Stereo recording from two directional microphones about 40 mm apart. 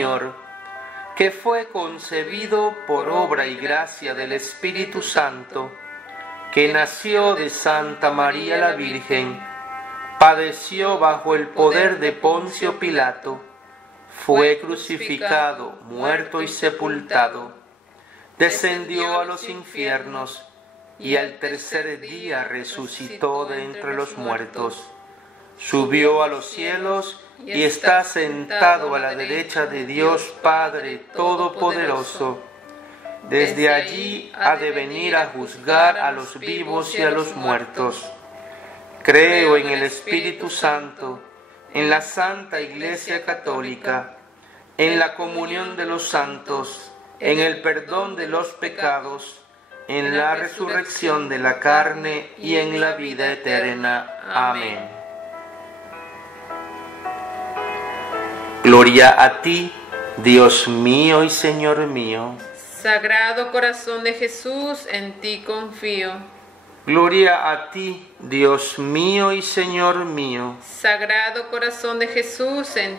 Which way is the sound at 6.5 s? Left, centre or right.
Right.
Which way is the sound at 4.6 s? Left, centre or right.
Right.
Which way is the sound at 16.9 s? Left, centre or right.
Right.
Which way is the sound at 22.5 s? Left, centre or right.
Right.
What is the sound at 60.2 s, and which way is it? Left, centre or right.
Speech, right.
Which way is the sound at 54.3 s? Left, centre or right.
Centre.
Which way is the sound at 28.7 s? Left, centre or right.
Right.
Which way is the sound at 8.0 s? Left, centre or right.
Right.